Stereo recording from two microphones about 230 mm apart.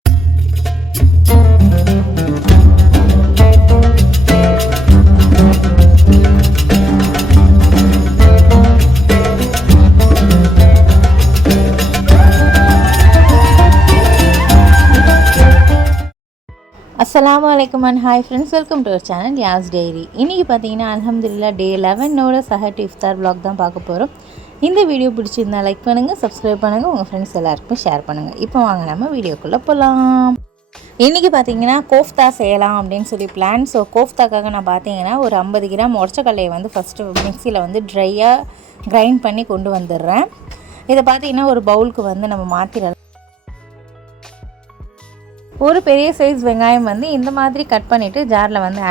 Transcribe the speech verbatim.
अस्सलामु अलैकुम and hi friends, welcome to our channel Yas Dairy. இன்னைக்கு பாத்தீங்கன்னா அல்ஹம்துலில்லாஹ் டே eleven ஓட சஹர் இஃப்தார் vlog தான் பார்க்க போறோம். இந்த வீடியோ பிடிச்சிருந்தா லைக் பண்ணுங்க, சப்ஸ்கிரைப் பண்ணுங்க, உங்க फ्रेंड्स எல்லாருக்கும் ஷேர் பண்ணுங்க. இப்போ வாங்க நம்ம வீடியோக்குள்ள போலாம். இன்றைக்கி பார்த்தீங்கன்னா கோஃப்தா செய்யலாம் அப்படின்னு சொல்லி பிளான். ஸோ கோஃப்தாக்காக நான் பார்த்தீங்கன்னா ஒரு ஐம்பது கிராம் உடச்சக்கல்லையை வந்து ஃபஸ்ட்டு மிக்சியில் வந்து ட்ரையாக கிரைண்ட் பண்ணி கொண்டு வந்துடுறேன். இதை பார்த்தீங்கன்னா ஒரு பவுலுக்கு வந்து நம்ம மாற்றிடலாம். ஒரு பெரிய சைஸ் வெங்காயம் வந்து இந்த மாதிரி கட் பண்ணிவிட்டு ஜாரில் வந்து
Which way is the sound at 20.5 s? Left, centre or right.
Right.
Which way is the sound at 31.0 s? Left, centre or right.
Right.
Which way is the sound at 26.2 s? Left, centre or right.
Centre.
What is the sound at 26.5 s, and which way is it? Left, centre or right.
A woman's voice, right.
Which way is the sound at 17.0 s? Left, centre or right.
Right.